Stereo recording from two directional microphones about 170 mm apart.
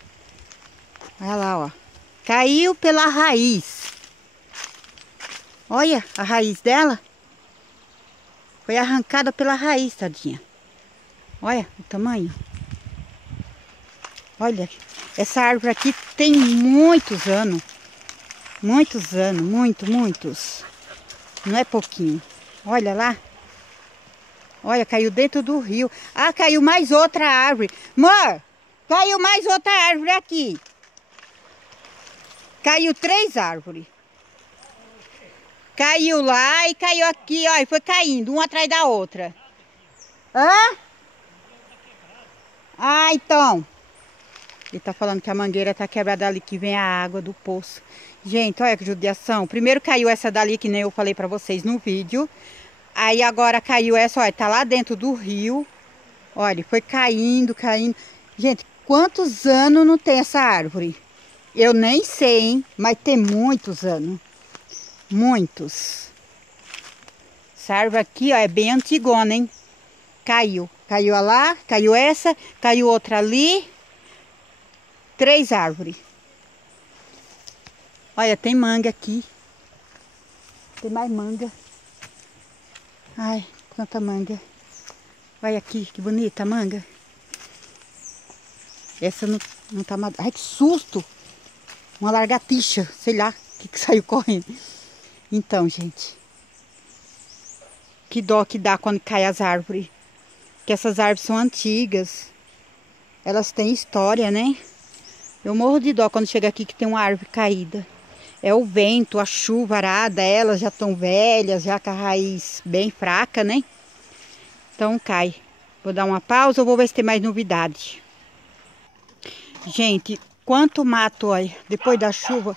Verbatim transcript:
Olha lá, ó. Caiu pela raiz. Olha a raiz dela. Foi arrancada pela raiz, tadinha. Olha o tamanho. Olha, essa árvore aqui tem muitos anos. Muitos anos, muito, muitos. Não é pouquinho. Olha lá. Olha, caiu dentro do rio. Ah, caiu mais outra árvore. Amor, caiu mais outra árvore aqui. Caiu três árvores. Caiu lá e caiu aqui, ó. E foi caindo, uma atrás da outra. Hã? Ah, então. Ele tá falando que a mangueira tá quebrada ali, que vem a água do poço. Gente, olha que judiação. Primeiro caiu essa dali, que nem eu falei pra vocês no vídeo. Aí agora caiu essa, olha, tá lá dentro do rio. Olha, foi caindo, caindo. Gente, quantos anos não tem essa árvore? Eu nem sei, hein? Mas tem muitos anos. Muitos. Essa árvore aqui, ó, é bem antigona, hein? Caiu. Caiu lá, caiu essa, caiu outra ali. Três árvores. Olha, tem manga aqui. Tem mais manga. Ai, quanta manga. Olha aqui, que bonita a manga. Essa não, não tá madura. Ai, que susto! Uma lagartixa, sei lá, que, que saiu correndo. Então, gente. Que dó que dá quando cai as árvores. Que essas árvores são antigas. Elas têm história, né? Eu morro de dó quando chega aqui que tem uma árvore caída. É o vento, a chuva arada, elas já estão velhas, já com a raiz bem fraca, né? Então cai. Vou dar uma pausa, eu vou ver se tem mais novidade. Gente, quanto mato, olha, depois da chuva,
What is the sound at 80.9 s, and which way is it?
Speech, 20° left (ahead or behind).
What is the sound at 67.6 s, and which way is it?
A woman's voice, 5° left (ahead or behind).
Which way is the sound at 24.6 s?
10° left (ahead or behind).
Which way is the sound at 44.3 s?
5° left (ahead or behind).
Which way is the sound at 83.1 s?
20° left (ahead or behind).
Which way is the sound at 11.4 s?
Centre (ahead or behind).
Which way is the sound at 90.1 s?
20° left (ahead or behind).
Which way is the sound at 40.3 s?
20° left (ahead or behind).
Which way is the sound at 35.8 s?
5° left (ahead or behind).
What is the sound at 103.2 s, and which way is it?
Speech, 20° left (ahead or behind).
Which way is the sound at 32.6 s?
10° left (ahead or behind).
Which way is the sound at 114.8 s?
Centre (ahead or behind).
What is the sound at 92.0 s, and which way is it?
Speech, 20° left (ahead or behind).